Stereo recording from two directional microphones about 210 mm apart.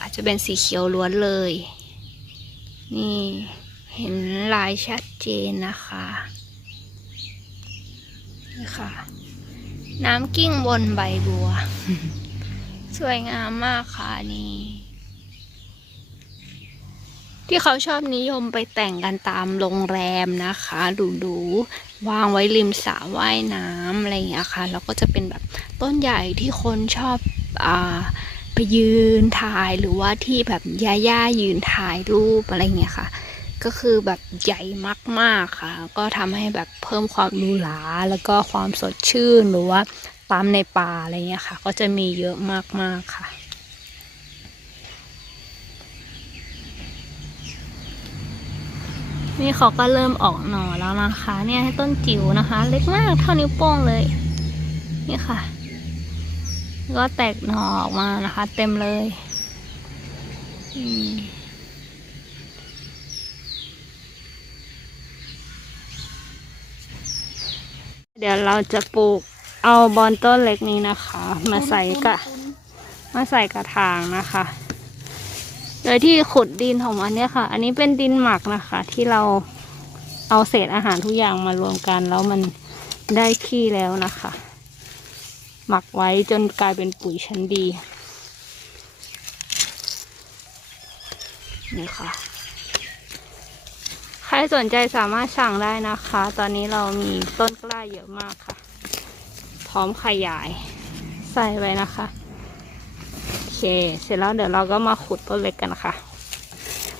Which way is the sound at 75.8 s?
Centre (ahead or behind).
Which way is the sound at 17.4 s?
Centre (ahead or behind).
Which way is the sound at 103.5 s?
10° left (ahead or behind).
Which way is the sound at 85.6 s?
15° left (ahead or behind).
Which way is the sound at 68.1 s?
Centre (ahead or behind).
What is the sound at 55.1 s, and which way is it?
Speech, 5° right (ahead or behind).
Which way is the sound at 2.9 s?
10° right (ahead or behind).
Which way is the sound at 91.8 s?
5° left (ahead or behind).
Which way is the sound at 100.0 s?
5° left (ahead or behind).